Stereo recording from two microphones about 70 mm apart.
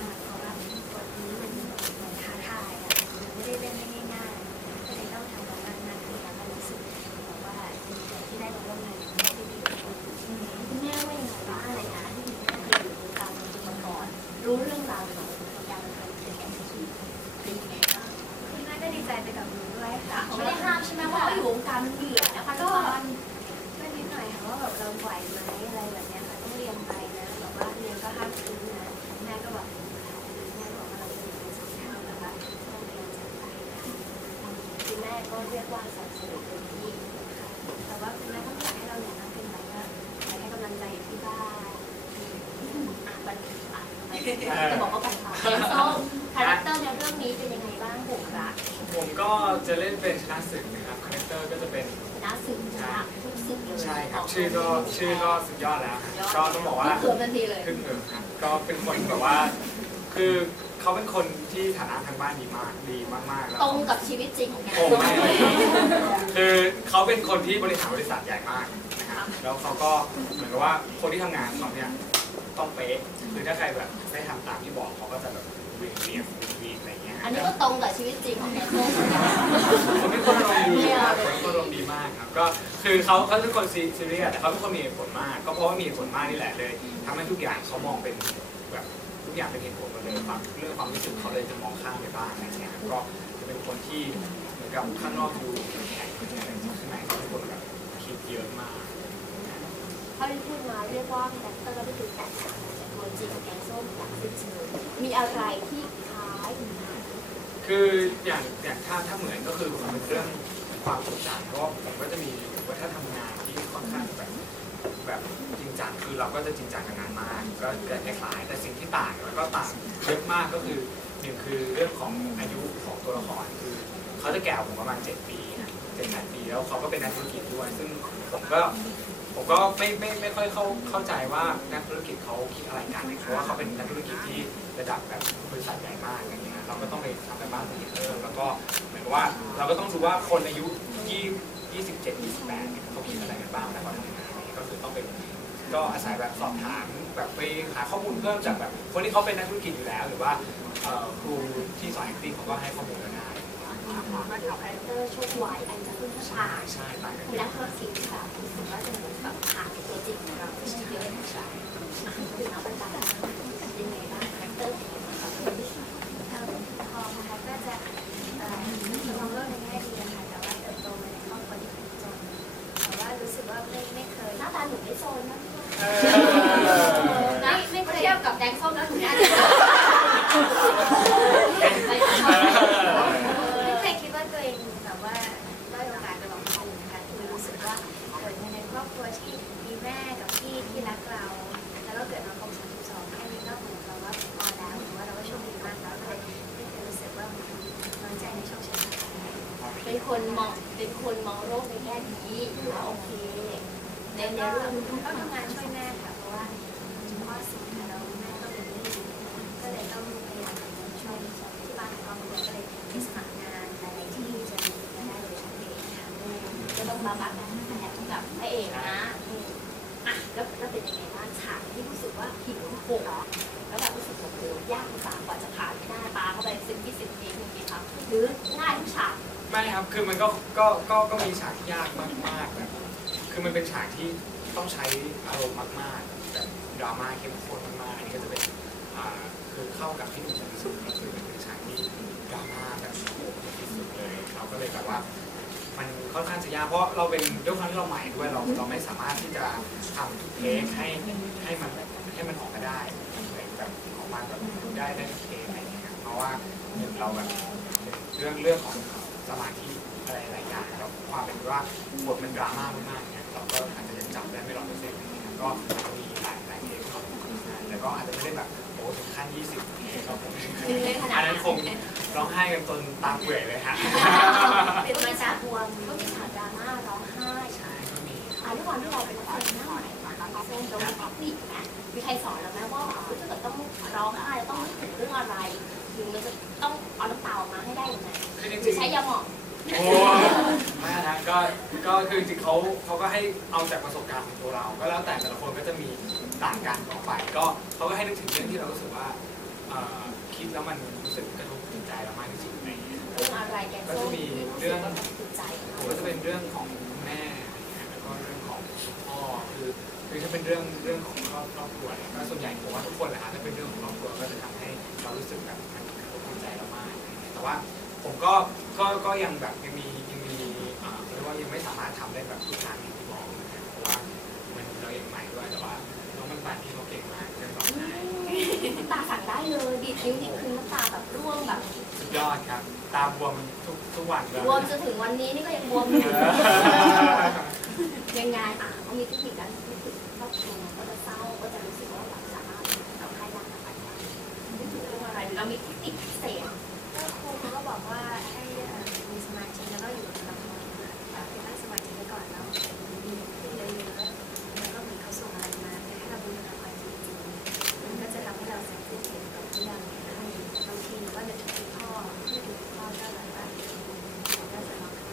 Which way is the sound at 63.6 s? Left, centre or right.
Centre.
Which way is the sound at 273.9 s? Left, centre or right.
Centre.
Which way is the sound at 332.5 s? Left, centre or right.
Centre.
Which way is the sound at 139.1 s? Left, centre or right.
Centre.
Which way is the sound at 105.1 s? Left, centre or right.
Centre.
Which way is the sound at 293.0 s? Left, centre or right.
Centre.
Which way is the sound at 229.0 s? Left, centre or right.
Centre.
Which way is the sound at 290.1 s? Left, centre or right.
Centre.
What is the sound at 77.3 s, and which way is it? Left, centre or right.
Speech, centre.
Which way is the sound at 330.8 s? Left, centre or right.
Centre.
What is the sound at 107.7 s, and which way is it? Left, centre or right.
Speech, centre.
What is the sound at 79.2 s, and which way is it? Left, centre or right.
Speech, right.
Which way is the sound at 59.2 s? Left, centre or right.
Centre.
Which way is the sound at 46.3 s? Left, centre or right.
Centre.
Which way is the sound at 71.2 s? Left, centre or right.
Centre.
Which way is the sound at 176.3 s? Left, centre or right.
Centre.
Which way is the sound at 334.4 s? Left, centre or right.
Centre.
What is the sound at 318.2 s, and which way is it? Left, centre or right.
A man's voice, centre.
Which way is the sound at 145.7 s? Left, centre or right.
Centre.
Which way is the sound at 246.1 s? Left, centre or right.
Centre.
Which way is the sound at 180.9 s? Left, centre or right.
Right.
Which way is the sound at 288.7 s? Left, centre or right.
Centre.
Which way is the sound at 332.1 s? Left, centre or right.
Centre.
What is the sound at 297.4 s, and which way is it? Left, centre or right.
A man's voice, centre.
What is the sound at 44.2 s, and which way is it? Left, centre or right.
A woman's voice, centre.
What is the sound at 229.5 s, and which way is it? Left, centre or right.
Speech, centre.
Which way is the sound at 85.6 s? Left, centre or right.
Centre.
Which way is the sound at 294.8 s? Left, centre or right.
Centre.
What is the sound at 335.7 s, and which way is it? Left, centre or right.
Speech, centre.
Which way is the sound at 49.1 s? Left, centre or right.
Centre.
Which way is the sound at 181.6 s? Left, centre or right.
Centre.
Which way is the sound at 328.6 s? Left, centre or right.
Centre.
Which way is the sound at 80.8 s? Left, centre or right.
Centre.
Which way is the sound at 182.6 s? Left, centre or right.
Centre.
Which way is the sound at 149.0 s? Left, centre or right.
Centre.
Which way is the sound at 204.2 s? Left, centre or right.
Centre.